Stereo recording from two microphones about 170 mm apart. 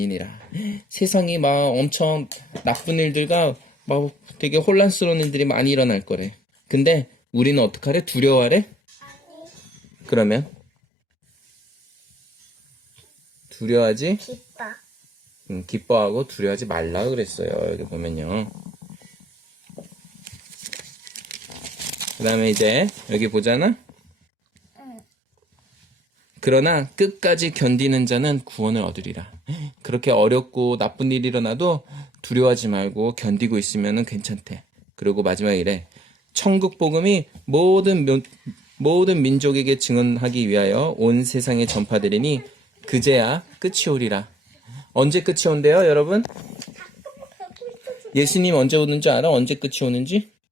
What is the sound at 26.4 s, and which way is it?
Speech, 45° right (ahead or behind).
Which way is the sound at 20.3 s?
55° right (ahead or behind).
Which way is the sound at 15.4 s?
20° right (ahead or behind).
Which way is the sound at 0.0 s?
55° left (ahead or behind).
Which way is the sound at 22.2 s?
40° right (ahead or behind).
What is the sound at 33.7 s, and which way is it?
Speech, 40° right (ahead or behind).